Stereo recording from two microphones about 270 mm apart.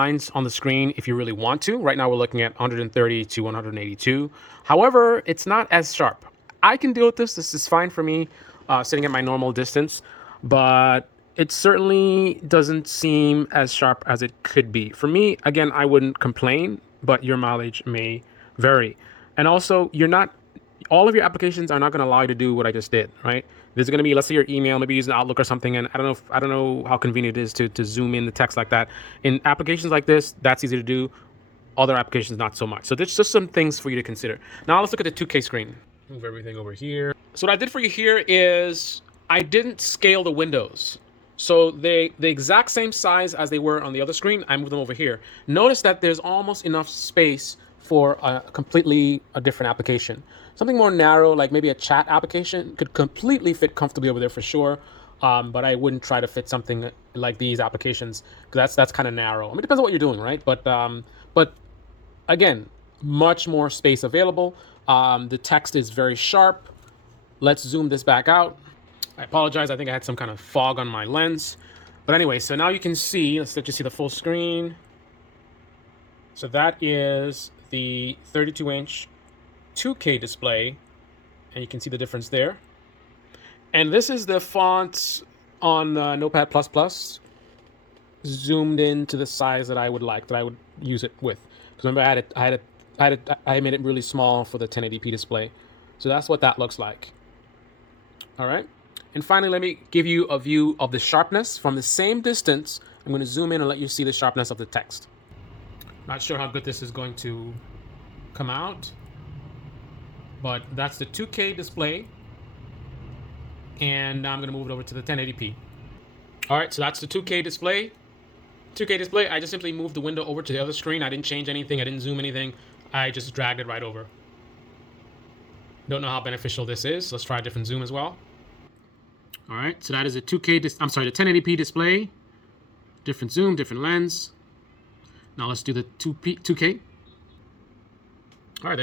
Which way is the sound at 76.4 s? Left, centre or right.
Centre.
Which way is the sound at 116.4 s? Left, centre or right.
Centre.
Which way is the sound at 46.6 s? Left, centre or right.
Centre.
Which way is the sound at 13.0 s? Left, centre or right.
Centre.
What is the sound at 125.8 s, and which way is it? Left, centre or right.
Speech, centre.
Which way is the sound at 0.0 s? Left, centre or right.
Centre.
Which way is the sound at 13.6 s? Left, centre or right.
Left.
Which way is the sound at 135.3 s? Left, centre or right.
Centre.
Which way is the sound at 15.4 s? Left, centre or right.
Left.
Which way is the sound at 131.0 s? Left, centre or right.
Centre.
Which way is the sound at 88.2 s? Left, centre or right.
Centre.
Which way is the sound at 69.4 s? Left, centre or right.
Centre.